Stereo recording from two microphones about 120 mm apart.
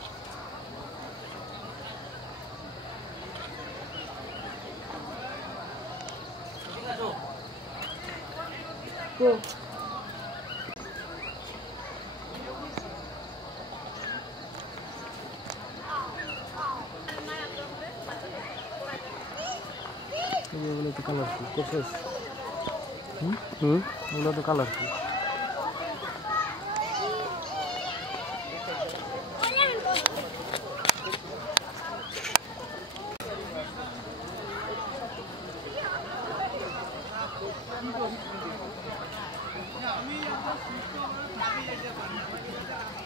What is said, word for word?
Go. এগুলো তো colourful করছিস হুম হুম এগুলো তো কালারফুল আমি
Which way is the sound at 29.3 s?
45° left (ahead or behind).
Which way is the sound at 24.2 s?
25° left (ahead or behind).